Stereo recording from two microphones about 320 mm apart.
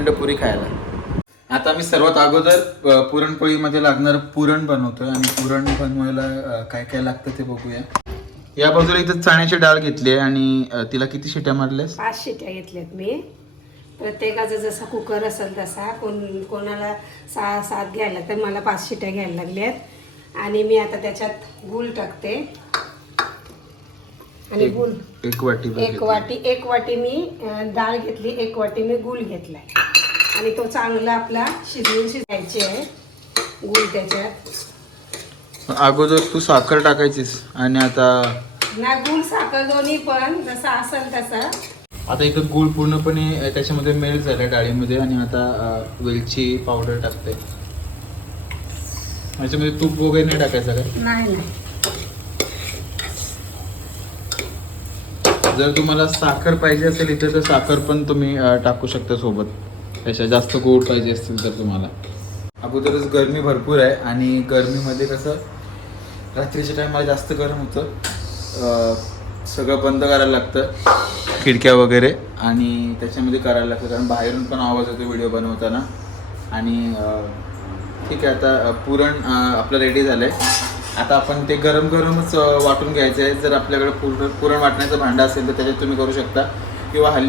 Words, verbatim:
पुरी खायला. आता मी सर्वात अगोदर पुरणपोळीमध्ये लागणार पुरण बनवतोय आणि पुरण बनवायला काय काय लागतं ते बघूया. या बाजूला इथं चण्याची डाळ घेतली आहे आणि तिला किती शिट्या मारल्यास? पाच शिट्या घेतल्यात मी. प्रत्येकाचा जसा कुकर असेल तसा, कोण कोणाला सहा सात घ्यायला तर मला पाच शिट्या घ्यायला लागल्यात. आणि मी आता त्याच्यात गूळ टाकते आणि गूळ एक वाटी एक वाटी एक वाटी मी डाळ घेतली, एक वाटी मी गूळ घेतलाय आणि तो चांगला आपला शिजवून शिजायचे आहे गूळ त्याच्यात. अगोदर तू साखर टाकायचीस आणि आता ना गूळ साखर दोन्ही पण जसा असेल तसा. आता इथं गूळ पूर्णपणे त्याच्यामध्ये मेल्ट झाला डाळीमध्ये आणि आता वेलची पावडर टाकते. त्याच्यामध्ये तूप वगैरे नाही टाकायचं का? नाही नाही. जर तुम्हाला साखर पाहिजे असेल इथे तर साखर पण तुम्ही टाकू शकता सोबत, त्याच्या जास्त गोड पाहिजे असतील तर तुम्हाला. अगोदरच गरमी भरपूर आहे आणि गरमीमध्ये कसं रात्रीच्या टायमाला जास्त गरम होतं, सगळं बंद करायला लागतं खिडक्या वगैरे आणि त्याच्यामध्ये करायला लागतं कारण बाहेरून पण आवाज होतो व्हिडिओ बनवताना. आणि ठीक आहे, आता पुरण आपलं रेडी झालं आहे. आता आपण ते गरम गरमच वाटून घ्यायचं आहे. जर आपल्याकडे पुरण पुरण वाटण्याचं भांडं असेल तर त्याच्यात तुम्ही करू शकता किंवा हल्ली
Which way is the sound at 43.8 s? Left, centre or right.
Centre.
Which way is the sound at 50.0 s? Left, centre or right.
Centre.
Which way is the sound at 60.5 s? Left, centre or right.
Centre.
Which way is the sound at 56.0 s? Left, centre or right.
Centre.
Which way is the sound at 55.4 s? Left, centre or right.
Centre.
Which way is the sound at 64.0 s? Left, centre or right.
Centre.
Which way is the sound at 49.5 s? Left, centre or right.
Centre.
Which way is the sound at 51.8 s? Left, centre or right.
Centre.